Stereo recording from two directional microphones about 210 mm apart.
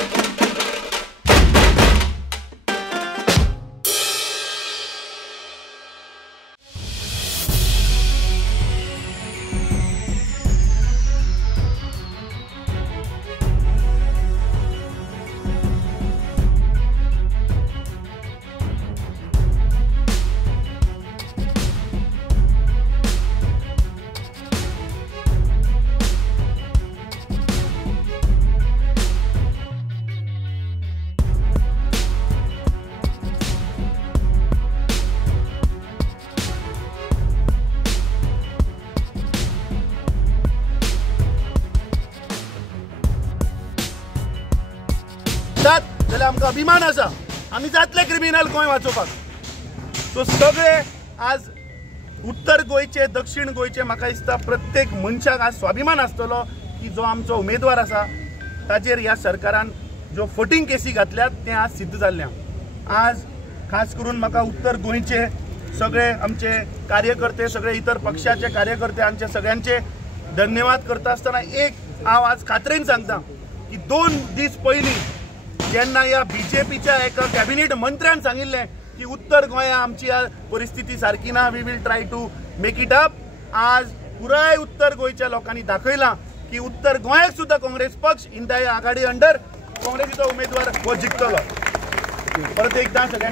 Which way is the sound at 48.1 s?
15° left (ahead or behind).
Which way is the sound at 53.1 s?
10° left (ahead or behind).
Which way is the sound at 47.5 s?
5° left (ahead or behind).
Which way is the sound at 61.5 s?
15° left (ahead or behind).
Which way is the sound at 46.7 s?
Centre (ahead or behind).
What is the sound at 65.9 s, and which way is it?
A man's voice, 5° left (ahead or behind).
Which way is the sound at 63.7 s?
10° left (ahead or behind).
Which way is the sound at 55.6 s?
15° left (ahead or behind).